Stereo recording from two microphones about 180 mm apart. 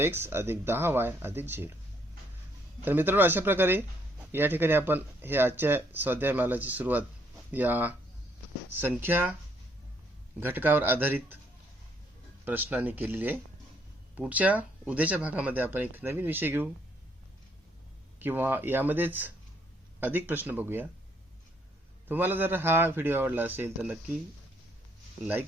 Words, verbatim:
X अधिक दहा Y अधिक झेड. तर मित्रांनो, अशा प्रकारे या ठिकाणी आपण हे आजच्या स्वाध्यायमालाची सुरुवात या संख्या घटकावर आधारित प्रश्नांनी केलेली आहे. पुढच्या उद्याच्या भागामध्ये आपण एक नवीन विषय घेऊ किंवा यामध्येच अधिक प्रश्न बघूया. तुम्हाला जर हा व्हिडिओ आवडला असेल तर नक्की लाईक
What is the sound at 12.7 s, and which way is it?
A man's voice, 10° right (ahead or behind).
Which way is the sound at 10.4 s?
10° right (ahead or behind).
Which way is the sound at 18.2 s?
10° right (ahead or behind).